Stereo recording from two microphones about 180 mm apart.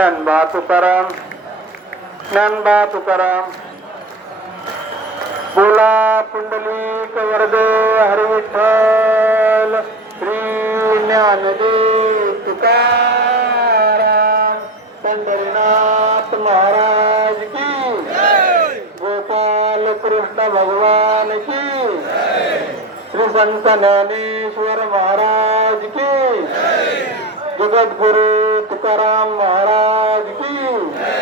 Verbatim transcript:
ज्ञानबा तुकाराम ज्ञानबा तुकाराम बोला पुंडलिक वरदे हरी विठ्ठल श्री ज्ञानदेव तुकाराम पंढरीनाथ महाराज की गोपाल कृष्ण भगवान की श्री संत ज्ञानेश्वर महाराज की जगद्गुरु तुकाराम महाराज की।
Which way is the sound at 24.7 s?
35° right (ahead or behind).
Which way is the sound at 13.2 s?
65° right (ahead or behind).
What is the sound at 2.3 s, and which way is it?
Brass instrument, 5° right (ahead or behind).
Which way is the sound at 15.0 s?
45° right (ahead or behind).